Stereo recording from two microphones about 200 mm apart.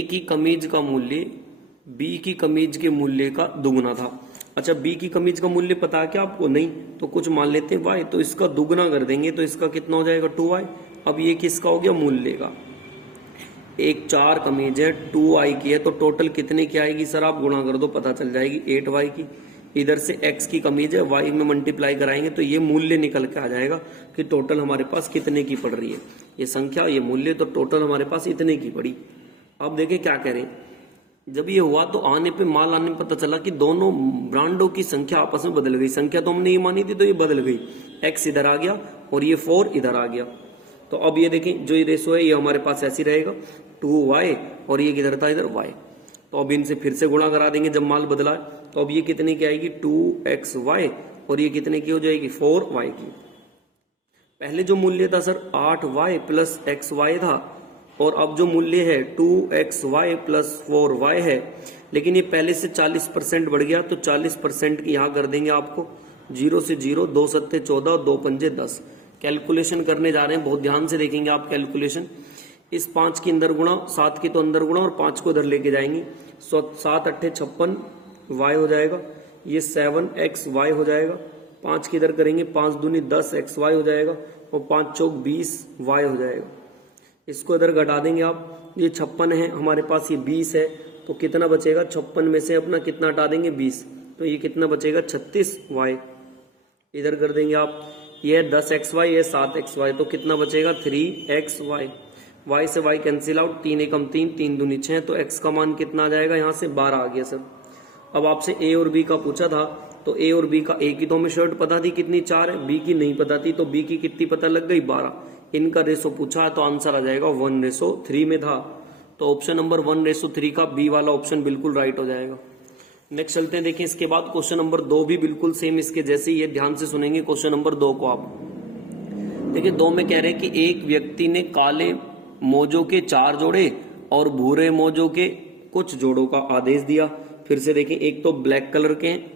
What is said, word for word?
की कमीज का मूल्य बी की कमीज के मूल्य का दुगुना था। अच्छा, बी की कमीज का मूल्य पता है क्या आपको? नहीं, तो कुछ मान लेते हैं वाई, तो इसका दुगुना कर देंगे तो इसका कितना हो जाएगा? To Y. अब ये किसका हो गया? मूल्य का। एक चार कमीज है, टू वाई की है, तो टोटल कितने की आएगी सर? आप गुणा कर दो, पता चल जाएगी, एट वाई की। इधर से एक्स की कमीज है, वाई में मल्टीप्लाई कराएंगे तो ये मूल्य निकल के आ जाएगा कि टोटल हमारे पास कितने की पड़ रही है। ये संख्या, ये मूल्य, तो टोटल हमारे पास इतने की पड़ी। अब देखें क्या करें। जब ये हुआ तो आने पे माल आने में पता चला कि दोनों ब्रांडों की संख्या आपस में बदल गई। संख्या तो हमने ये मानी थी, तो ये बदल गई। एक्स इधर आ गया और ये फोर इधर आ गया। तो अब ये देखें, जो ये रेशो है ये हमारे पास ऐसी रहेगा, टू वाई और ये किधर था? इधर वाई। तो अब इनसे फिर से गुणा करा देंगे जब माल बदला है। तो अब ये कितने की आएगी? टू एक्स वाई और ये कितने की हो जाएगी? फोर वाई की। पहले जो मूल्य था सर आठ वाई प्लस एक्स वाई था, और अब जो मूल्य है to x Y plus four Y है, लेकिन ये पहले से चालीस परसेंट बढ़ गया, तो चालीस परसेंट की यहां कर देंगे आपको। जीरो से जीरो, दो सत्ते चौदह, दो पंजे दस। कैलकुलेशन करने जा रहे हैं, बहुत ध्यान से देखेंगे आप कैलकुलेशन। इस पांच के अंदर गुणा, सात की तो अंदर गुणा और पांच को इधर लेके जाएंगे। सात अट्ठे छप्पन वाई हो जाएगा, ये सेवन एक्स वाई हो जाएगा। पांच की इधर करेंगे, पांच दूनी दस एक्स वाई हो जाएगा और पांच चौक बीस वाई हो जाएगा। इसको इधर घटा देंगे आप, ये छप्पन है हमारे पास, ये बीस है, तो कितना बचेगा? छप्पन में से अपना कितना हटा देंगे? बीस, तो ये कितना बचेगा? छत्तीस वाई। इधर कर देंगे आप, ये दस एक्स वाई, ये सात एक्स वाई, तो कितना बचेगा? Three x Y. वाई से वाई कैंसिल आउट, तीन एकम तीन, तीन दूनी छह, तो एक्स का मान कितना आ जाएगा? यहाँ से बारह आ गया सर। अब आपसे ए और बी का पूछा था, तो ए और बी का, ए की तो हमें शर्ट पता थी कितनी? चार है, बी की नहीं पता थी, तो बी की कितनी पता लग गई? बारह। इनका रेशो पूछा है तो आंसर आ जाएगा वन रेशो थ्री में था, तो option number one ratio three का बी वाला ऑप्शन बिल्कुल राइट हो जाएगा। नेक्स्ट चलते हैं, देखिए इसके बाद क्वेश्चन नंबर दो भी बिल्कुल सेम इसके जैसे ही है। ध्यान से सुनेंगे क्वेश्चन नंबर दो को आप। देखिए दो में कह रहे हैं कि एक व्यक्ति ने काले मोजों के चार जोड़े और भूरे मोजों के कुछ जोड़ों का आदेश दिया। फिर से देखें, एक तो ब्लैक कलर के हैं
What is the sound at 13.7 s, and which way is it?
A man's voice, 45° right (ahead or behind).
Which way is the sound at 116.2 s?
45° right (ahead or behind).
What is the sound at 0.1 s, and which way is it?
A man's voice, 45° right (ahead or behind).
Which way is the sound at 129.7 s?
50° right (ahead or behind).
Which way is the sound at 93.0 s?
55° right (ahead or behind).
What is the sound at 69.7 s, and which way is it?
A man's voice, 45° right (ahead or behind).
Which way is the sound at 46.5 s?
50° right (ahead or behind).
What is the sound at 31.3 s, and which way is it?
Speech, 50° right (ahead or behind).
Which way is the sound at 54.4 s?
45° right (ahead or behind).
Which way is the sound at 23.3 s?
45° right (ahead or behind).